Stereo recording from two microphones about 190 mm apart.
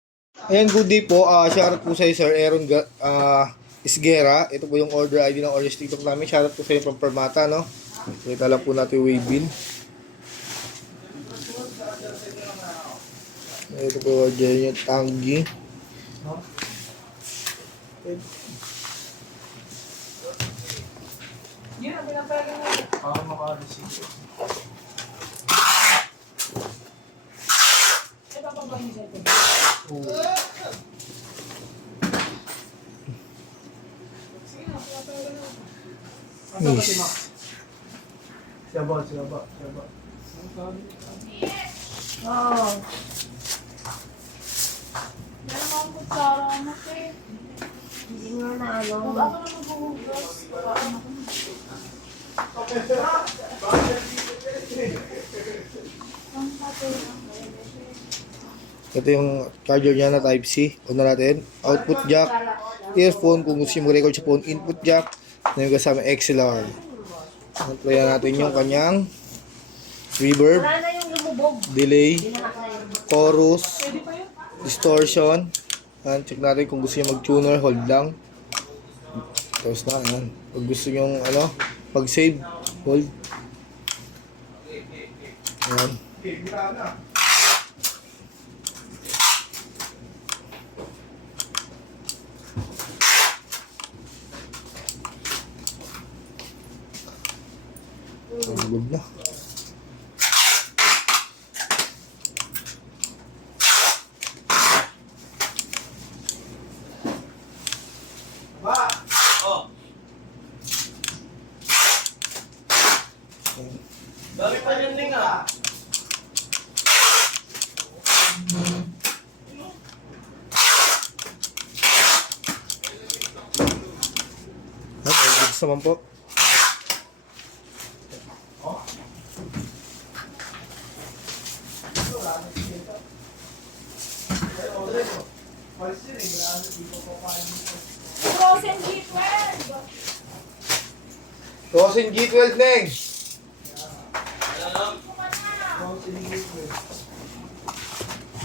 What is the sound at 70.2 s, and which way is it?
Speech, 60° left (ahead or behind).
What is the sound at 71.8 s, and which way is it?
Speech, 50° left (ahead or behind).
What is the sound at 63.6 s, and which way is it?
Speech, 45° left (ahead or behind).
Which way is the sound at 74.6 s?
50° left (ahead or behind).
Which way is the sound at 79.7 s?
50° left (ahead or behind).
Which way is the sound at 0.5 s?
40° left (ahead or behind).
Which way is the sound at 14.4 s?
30° left (ahead or behind).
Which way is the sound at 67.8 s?
50° left (ahead or behind).